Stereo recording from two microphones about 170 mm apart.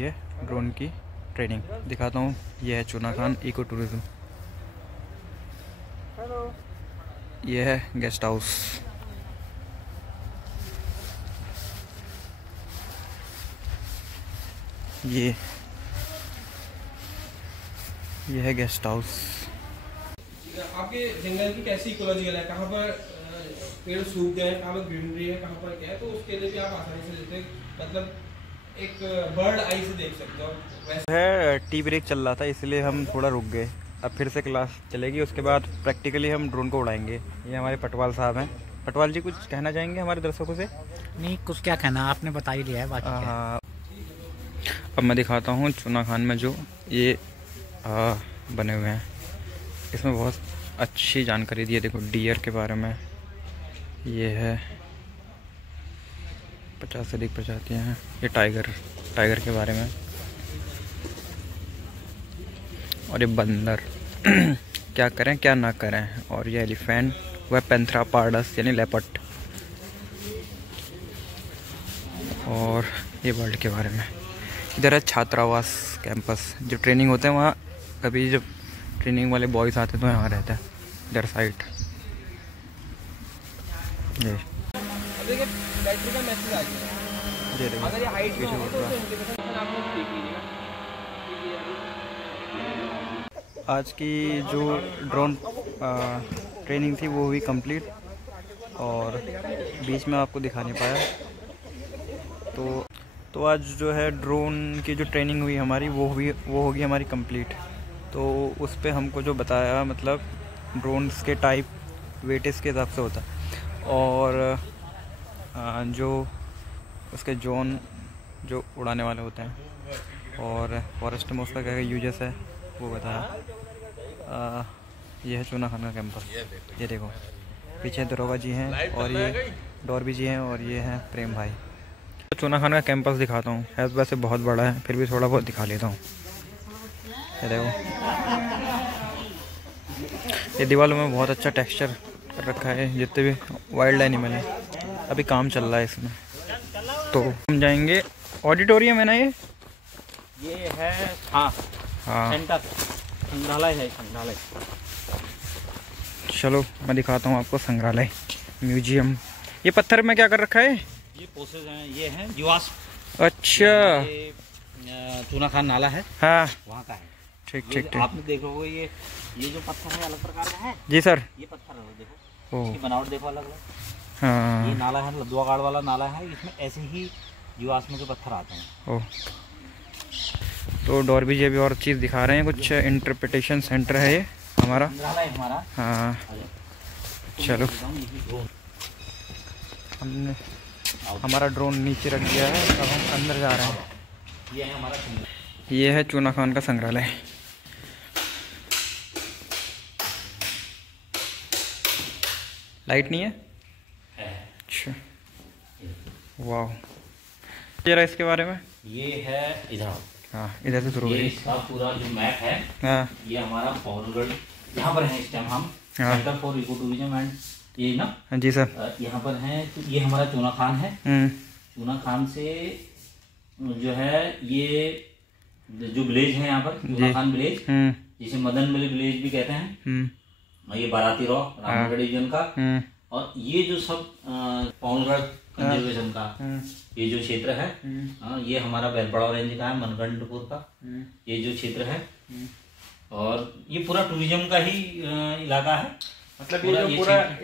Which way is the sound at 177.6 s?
55° right (ahead or behind).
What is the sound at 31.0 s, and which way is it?
Speech, 5° left (ahead or behind).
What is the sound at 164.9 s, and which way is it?
Speech, 60° right (ahead or behind).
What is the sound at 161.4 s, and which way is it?
Speech, 35° right (ahead or behind).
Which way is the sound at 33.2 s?
20° left (ahead or behind).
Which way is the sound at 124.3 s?
10° left (ahead or behind).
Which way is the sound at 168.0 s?
65° right (ahead or behind).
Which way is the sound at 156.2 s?
Centre (ahead or behind).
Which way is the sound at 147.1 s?
5° left (ahead or behind).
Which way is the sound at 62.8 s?
5° right (ahead or behind).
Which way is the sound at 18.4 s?
10° left (ahead or behind).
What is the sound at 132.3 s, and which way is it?
Speech, 5° right (ahead or behind).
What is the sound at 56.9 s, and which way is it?
Speech, centre (ahead or behind).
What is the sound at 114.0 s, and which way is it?
Speech, 5° left (ahead or behind).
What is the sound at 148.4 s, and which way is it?
Speech, 5° left (ahead or behind).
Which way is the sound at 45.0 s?
Centre (ahead or behind).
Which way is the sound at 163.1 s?
5° right (ahead or behind).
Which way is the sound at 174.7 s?
45° right (ahead or behind).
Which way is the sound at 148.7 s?
15° left (ahead or behind).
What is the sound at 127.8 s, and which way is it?
Speech, 5° left (ahead or behind).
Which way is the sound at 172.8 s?
30° right (ahead or behind).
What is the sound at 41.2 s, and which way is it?
Speech, 10° right (ahead or behind).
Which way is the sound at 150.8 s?
20° right (ahead or behind).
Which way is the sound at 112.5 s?
5° left (ahead or behind).